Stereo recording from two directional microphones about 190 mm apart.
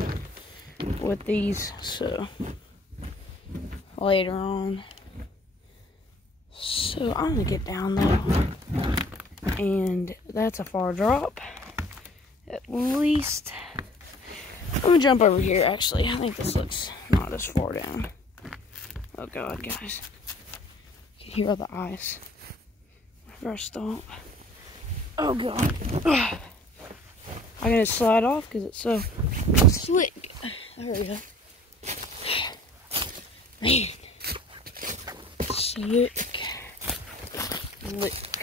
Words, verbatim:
with these, so later on. So I'm gonna get down though, and that's a far drop. At least I'm gonna jump over here. Actually, I think this looks not as far down. Oh god, guys, you can hear all the ice whenever I stop. Oh god, ugh. I'm gonna slide off because it's so slick. There we go. Man, slick. Lick.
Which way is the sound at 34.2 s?
60° right (ahead or behind).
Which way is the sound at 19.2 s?
5° left (ahead or behind).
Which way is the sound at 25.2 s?
25° right (ahead or behind).